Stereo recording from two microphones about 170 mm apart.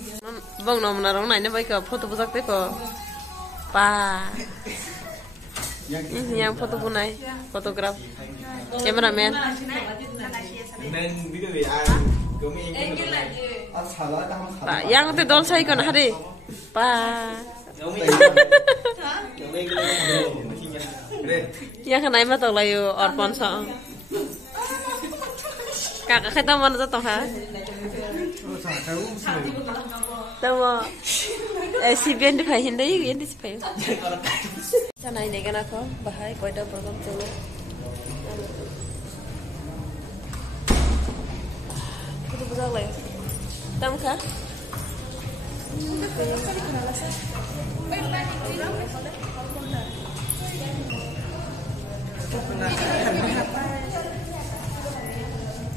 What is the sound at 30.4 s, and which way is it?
A woman's voice, 20° right (ahead or behind).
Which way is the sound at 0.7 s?
5° right (ahead or behind).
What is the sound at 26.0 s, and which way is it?
A woman's voice, centre (ahead or behind).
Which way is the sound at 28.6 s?
Centre (ahead or behind).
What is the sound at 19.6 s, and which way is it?
A woman's voice, centre (ahead or behind).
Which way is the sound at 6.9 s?
15° right (ahead or behind).